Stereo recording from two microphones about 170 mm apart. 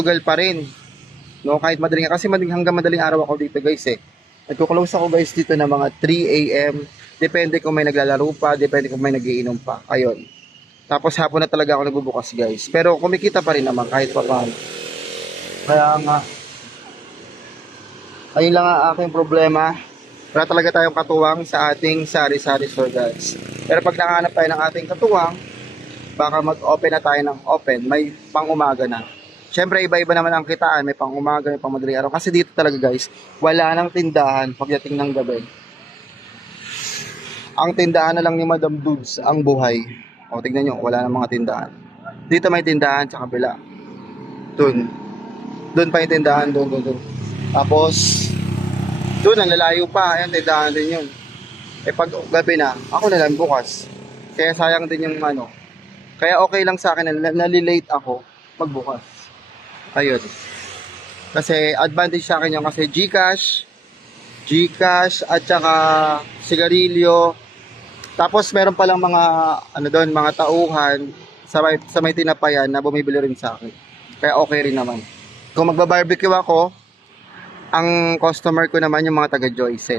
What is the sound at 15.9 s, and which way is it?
Speech, 35° right (ahead or behind).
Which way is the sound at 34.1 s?
Centre (ahead or behind).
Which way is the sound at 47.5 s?
55° left (ahead or behind).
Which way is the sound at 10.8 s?
5° left (ahead or behind).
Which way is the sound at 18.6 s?
20° right (ahead or behind).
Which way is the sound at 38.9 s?
65° left (ahead or behind).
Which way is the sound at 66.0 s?
5° left (ahead or behind).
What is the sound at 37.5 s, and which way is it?
A man's voice, 20° left (ahead or behind).